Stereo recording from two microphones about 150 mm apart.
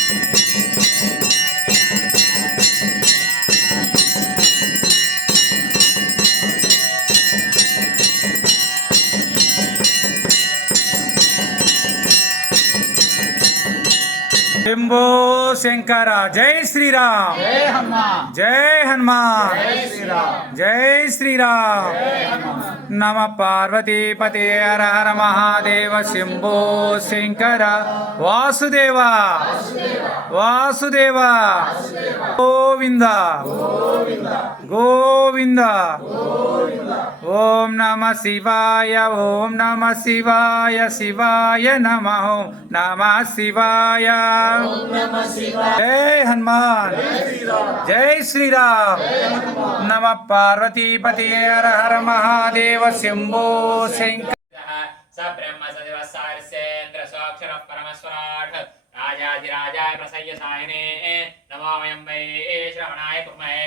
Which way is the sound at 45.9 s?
25° left (ahead or behind).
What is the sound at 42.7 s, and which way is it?
Mantra, 10° left (ahead or behind).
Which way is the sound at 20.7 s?
15° left (ahead or behind).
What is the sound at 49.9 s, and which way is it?
Mantra, 20° left (ahead or behind).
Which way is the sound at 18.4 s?
15° left (ahead or behind).